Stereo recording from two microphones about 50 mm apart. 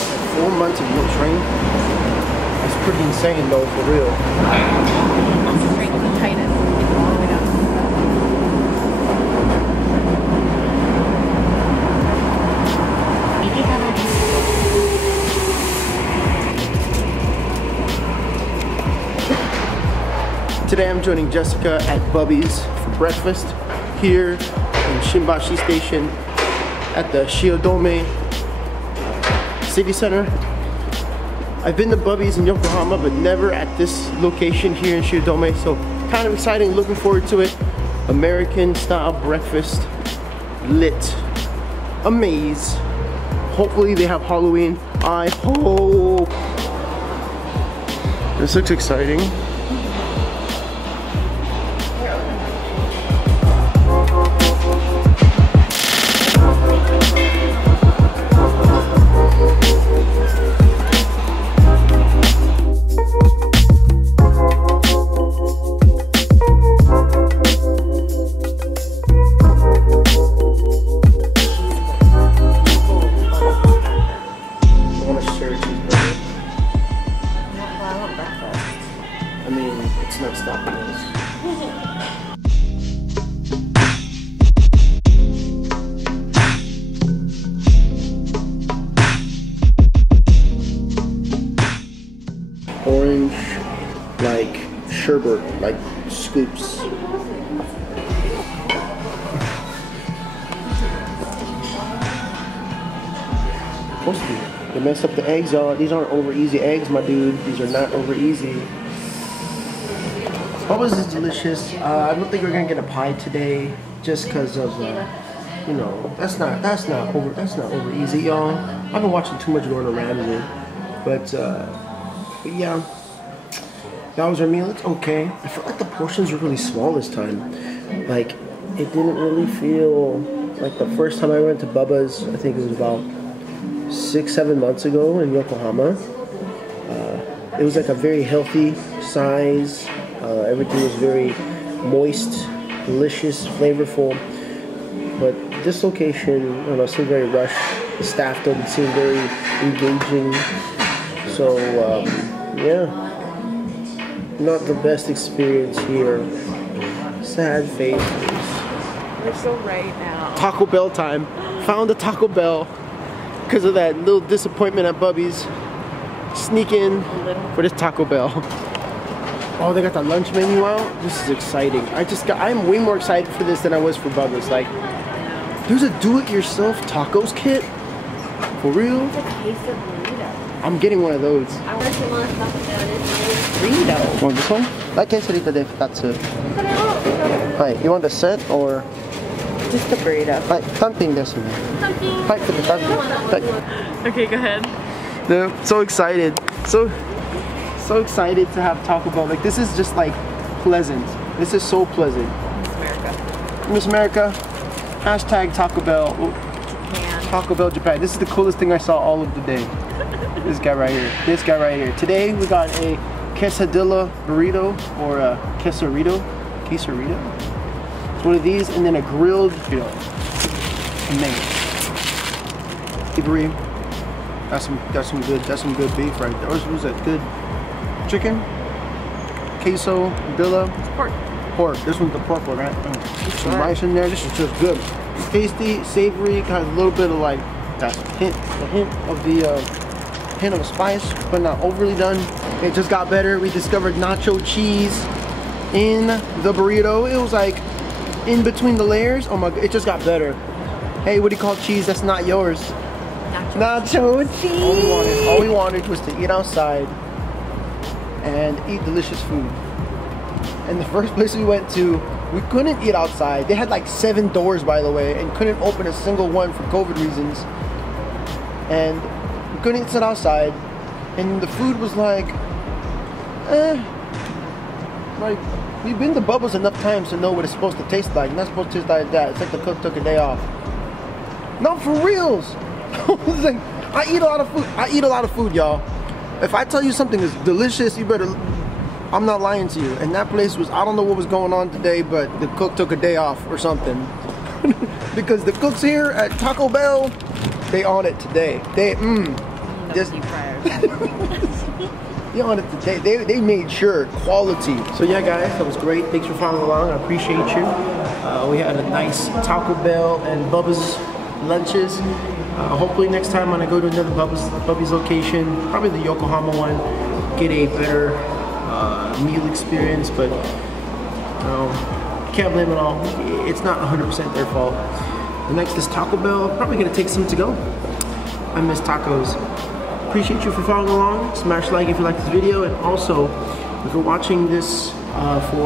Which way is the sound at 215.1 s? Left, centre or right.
Centre.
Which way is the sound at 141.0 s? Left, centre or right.
Centre.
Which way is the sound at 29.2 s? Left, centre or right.
Centre.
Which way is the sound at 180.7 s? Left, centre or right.
Centre.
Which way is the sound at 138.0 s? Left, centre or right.
Centre.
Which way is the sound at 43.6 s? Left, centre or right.
Centre.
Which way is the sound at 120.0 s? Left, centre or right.
Centre.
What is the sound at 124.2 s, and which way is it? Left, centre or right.
Speech, centre.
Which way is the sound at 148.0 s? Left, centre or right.
Centre.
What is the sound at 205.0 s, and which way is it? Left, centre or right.
Speech, centre.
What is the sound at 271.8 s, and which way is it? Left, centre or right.
Speech, centre.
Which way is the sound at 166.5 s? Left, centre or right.
Centre.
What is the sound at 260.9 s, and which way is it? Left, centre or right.
Speech, centre.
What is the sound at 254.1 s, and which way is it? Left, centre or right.
Speech, right.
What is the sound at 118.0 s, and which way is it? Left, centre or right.
Speech, centre.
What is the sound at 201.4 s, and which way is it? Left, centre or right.
Speech, centre.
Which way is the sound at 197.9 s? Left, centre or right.
Left.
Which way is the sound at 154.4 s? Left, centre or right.
Centre.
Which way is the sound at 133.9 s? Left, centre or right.
Centre.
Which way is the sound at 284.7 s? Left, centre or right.
Centre.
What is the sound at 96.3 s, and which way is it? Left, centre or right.
Speech, centre.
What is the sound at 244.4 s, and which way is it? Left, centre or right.
Speech, centre.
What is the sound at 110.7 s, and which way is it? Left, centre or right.
Speech, centre.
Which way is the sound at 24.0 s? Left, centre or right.
Centre.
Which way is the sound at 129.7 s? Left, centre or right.
Right.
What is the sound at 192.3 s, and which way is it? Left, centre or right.
Speech, right.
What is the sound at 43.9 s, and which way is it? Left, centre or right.
Speech, centre.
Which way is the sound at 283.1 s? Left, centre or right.
Left.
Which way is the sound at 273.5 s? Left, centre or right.
Left.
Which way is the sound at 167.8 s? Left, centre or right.
Centre.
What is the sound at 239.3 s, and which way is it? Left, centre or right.
Speech, right.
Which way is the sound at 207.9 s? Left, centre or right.
Centre.